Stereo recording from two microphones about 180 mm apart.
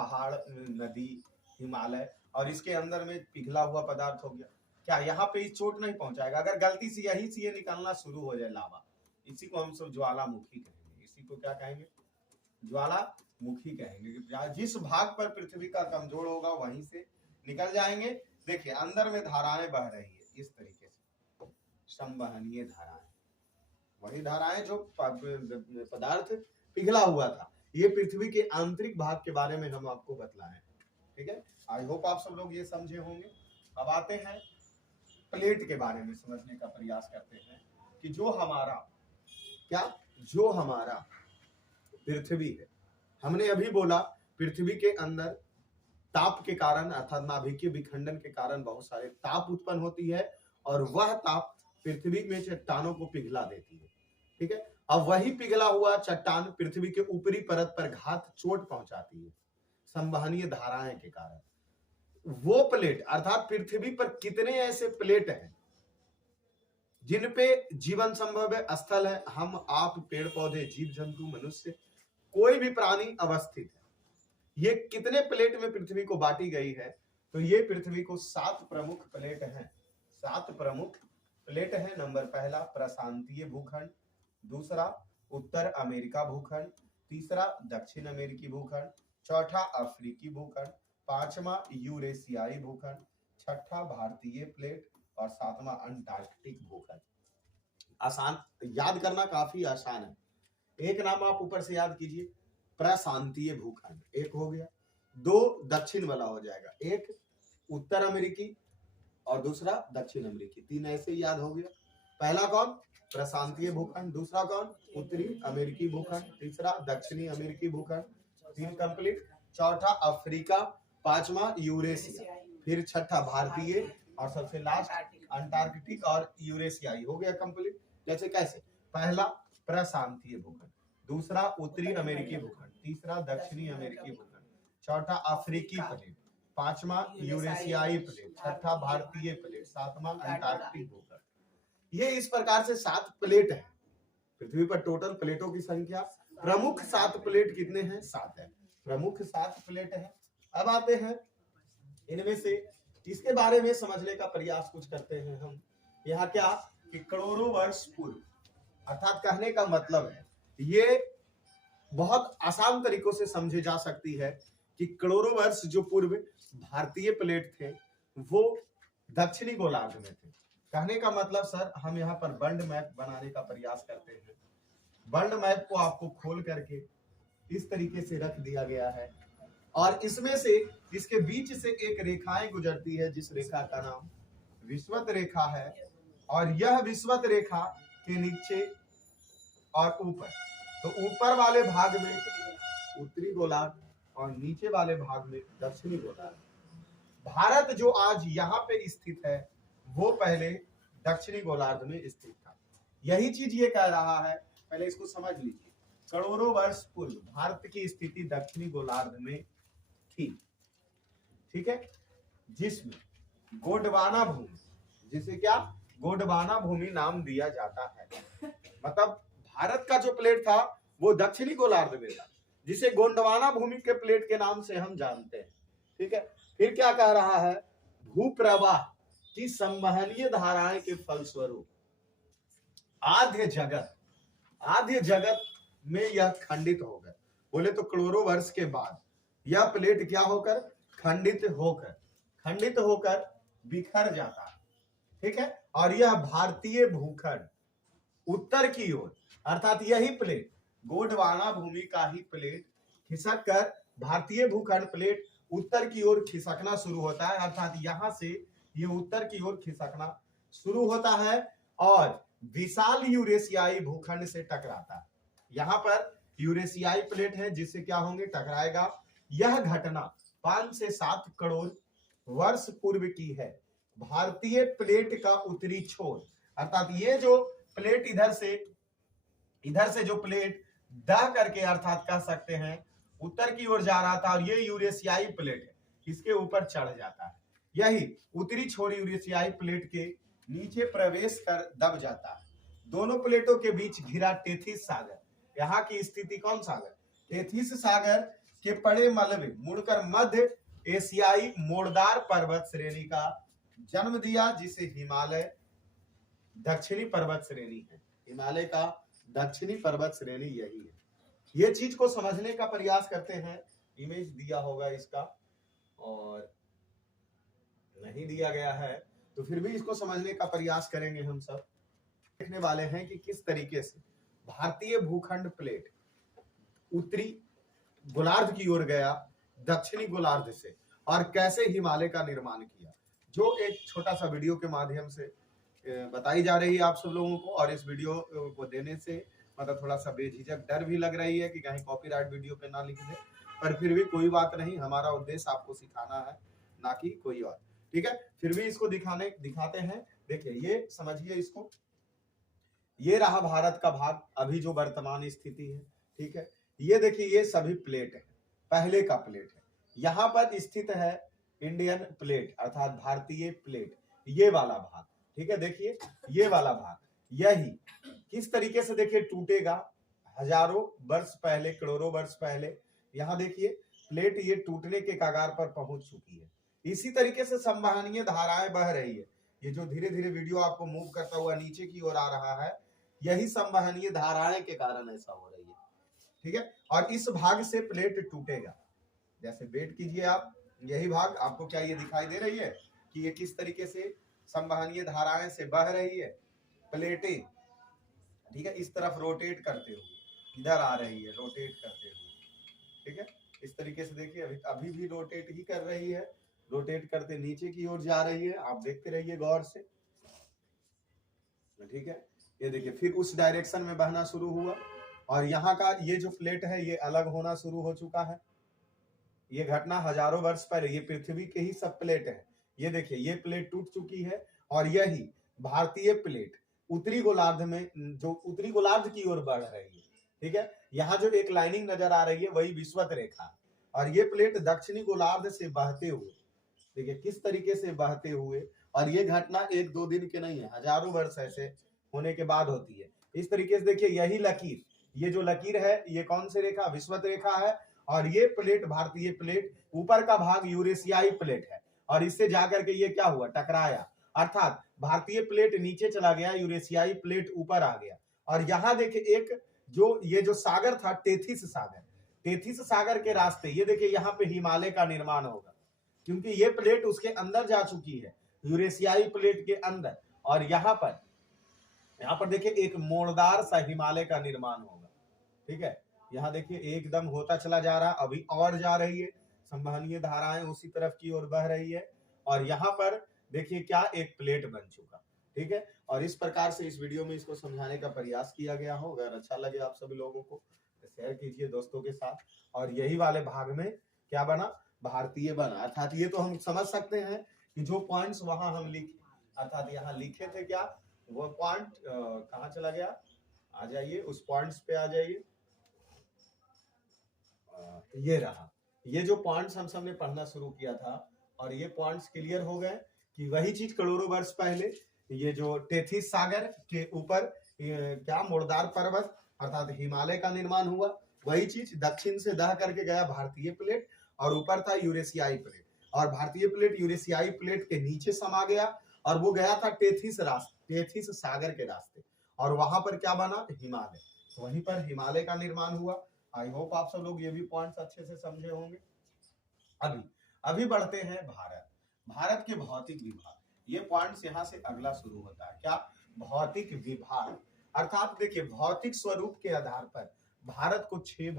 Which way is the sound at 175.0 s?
10° left (ahead or behind).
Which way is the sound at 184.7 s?
10° left (ahead or behind).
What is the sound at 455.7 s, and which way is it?
Speech, 15° left (ahead or behind).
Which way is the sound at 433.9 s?
15° left (ahead or behind).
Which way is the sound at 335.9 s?
Centre (ahead or behind).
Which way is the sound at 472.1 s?
15° left (ahead or behind).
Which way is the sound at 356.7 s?
20° left (ahead or behind).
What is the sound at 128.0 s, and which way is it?
Speech, 25° left (ahead or behind).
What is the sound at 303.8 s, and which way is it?
Speech, 25° left (ahead or behind).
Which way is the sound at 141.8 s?
15° left (ahead or behind).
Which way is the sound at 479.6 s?
10° left (ahead or behind).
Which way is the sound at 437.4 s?
20° left (ahead or behind).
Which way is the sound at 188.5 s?
10° left (ahead or behind).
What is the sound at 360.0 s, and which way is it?
Speech, 20° left (ahead or behind).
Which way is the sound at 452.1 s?
15° left (ahead or behind).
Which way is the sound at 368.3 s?
15° left (ahead or behind).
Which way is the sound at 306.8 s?
15° left (ahead or behind).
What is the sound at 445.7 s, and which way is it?
Speech, 15° left (ahead or behind).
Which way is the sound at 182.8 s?
20° left (ahead or behind).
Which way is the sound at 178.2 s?
20° left (ahead or behind).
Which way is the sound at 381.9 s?
25° left (ahead or behind).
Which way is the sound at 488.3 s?
20° left (ahead or behind).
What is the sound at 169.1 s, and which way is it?
Speech, 15° left (ahead or behind).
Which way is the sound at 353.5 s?
15° left (ahead or behind).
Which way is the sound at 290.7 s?
20° left (ahead or behind).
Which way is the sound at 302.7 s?
10° left (ahead or behind).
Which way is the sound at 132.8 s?
10° left (ahead or behind).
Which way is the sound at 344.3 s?
Centre (ahead or behind).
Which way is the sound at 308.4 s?
25° left (ahead or behind).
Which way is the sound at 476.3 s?
15° left (ahead or behind).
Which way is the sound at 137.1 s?
10° left (ahead or behind).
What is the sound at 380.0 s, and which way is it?
Speech, 20° left (ahead or behind).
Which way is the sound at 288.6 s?
10° left (ahead or behind).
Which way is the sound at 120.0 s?
30° left (ahead or behind).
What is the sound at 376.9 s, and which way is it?
Speech, 15° left (ahead or behind).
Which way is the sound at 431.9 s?
20° left (ahead or behind).